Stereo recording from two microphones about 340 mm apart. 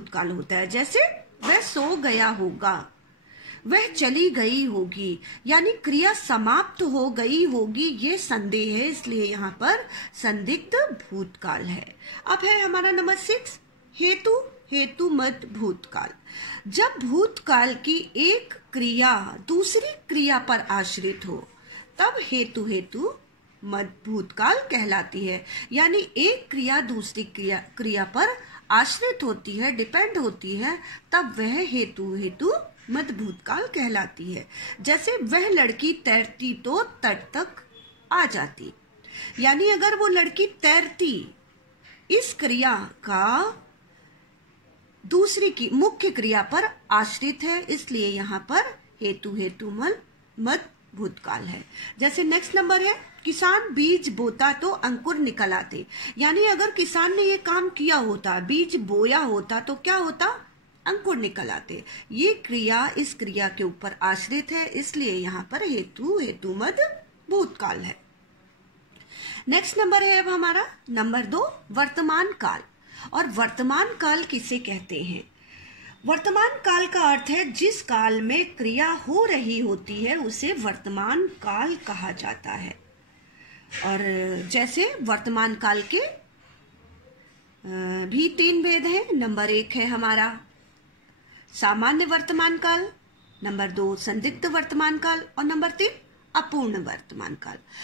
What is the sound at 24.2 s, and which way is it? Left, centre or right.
A woman's voice, centre.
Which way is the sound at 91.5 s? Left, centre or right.
Centre.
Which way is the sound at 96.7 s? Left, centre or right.
Centre.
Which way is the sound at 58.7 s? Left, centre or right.
Centre.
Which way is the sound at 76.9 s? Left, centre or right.
Right.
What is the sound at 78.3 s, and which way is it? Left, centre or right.
A woman's voice, right.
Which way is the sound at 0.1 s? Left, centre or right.
Centre.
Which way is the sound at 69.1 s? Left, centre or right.
Centre.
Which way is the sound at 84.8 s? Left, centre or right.
Centre.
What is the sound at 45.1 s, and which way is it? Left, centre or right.
A woman's voice, centre.